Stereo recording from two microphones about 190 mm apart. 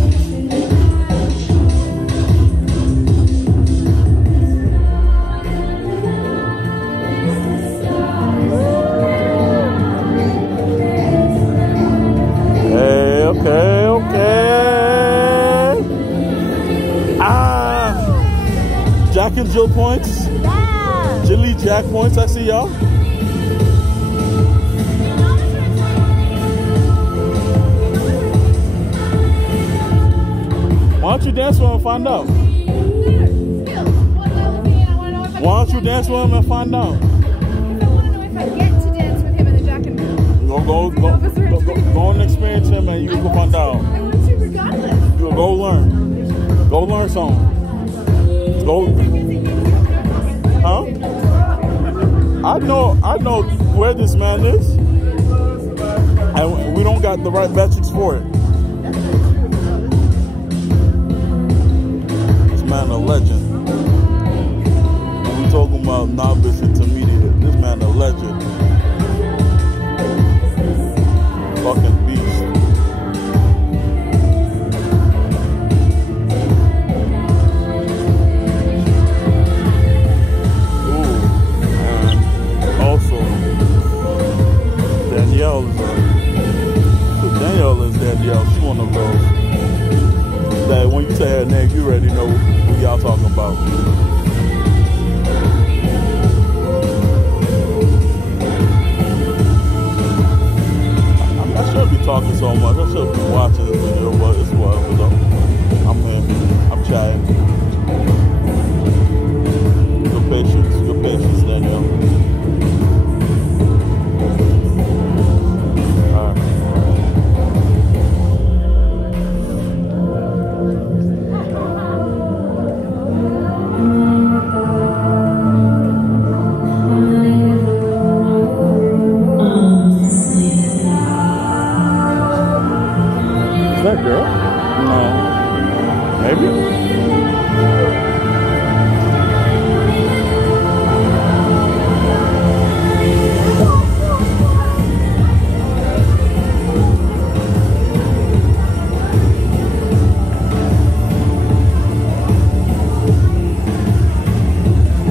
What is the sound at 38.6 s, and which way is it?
Music, 50° right (ahead or behind).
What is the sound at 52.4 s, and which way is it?
Speech, 25° right (ahead or behind).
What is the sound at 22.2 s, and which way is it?
Music, 20° right (ahead or behind).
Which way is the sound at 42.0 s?
30° right (ahead or behind).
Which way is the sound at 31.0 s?
25° right (ahead or behind).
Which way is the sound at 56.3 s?
25° right (ahead or behind).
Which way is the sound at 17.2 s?
15° right (ahead or behind).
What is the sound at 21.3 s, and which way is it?
Music, 20° right (ahead or behind).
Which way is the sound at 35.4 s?
20° right (ahead or behind).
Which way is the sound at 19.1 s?
20° right (ahead or behind).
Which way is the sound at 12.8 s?
15° right (ahead or behind).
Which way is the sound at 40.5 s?
25° right (ahead or behind).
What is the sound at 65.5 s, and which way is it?
Speech, 20° right (ahead or behind).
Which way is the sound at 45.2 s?
20° right (ahead or behind).